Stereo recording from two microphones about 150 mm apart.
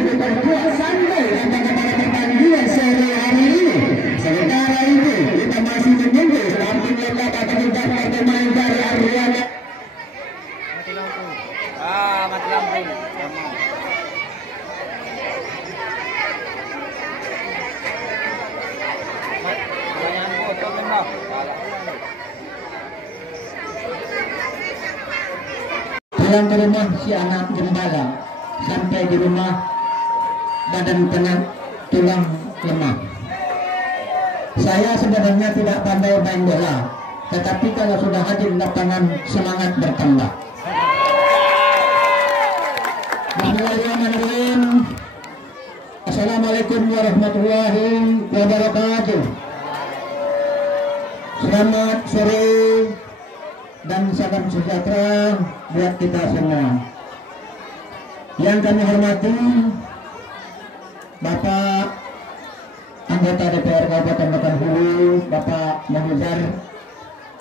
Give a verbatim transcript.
berbuat sampai pertandingan sore hari ini. Sementara itu kita masih menunggu starting lineup atau daftar pemain dari Ariana. Mati lampu. Ah, mati lampu. Pulang ke rumah si anak gembala sampai di rumah badan penat, tulang lemah. Saya sebenarnya tidak pandai main bola, tetapi kalau sudah hadir di lapangan semangat bertambah. Bismillahirrahmanirrahim. Assalamualaikum warahmatullahi wabarakatuh. Selamat sore dan salam sejahtera buat kita semua. Yang kami hormati Bapak anggota D P R Kabupaten Pekanbaru, Bapak Mahuzar,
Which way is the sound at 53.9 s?
45° left (ahead or behind).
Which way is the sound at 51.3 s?
45° left (ahead or behind).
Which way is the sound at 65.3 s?
35° left (ahead or behind).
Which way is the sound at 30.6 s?
35° left (ahead or behind).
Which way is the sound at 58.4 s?
40° left (ahead or behind).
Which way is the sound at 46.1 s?
35° left (ahead or behind).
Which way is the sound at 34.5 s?
35° left (ahead or behind).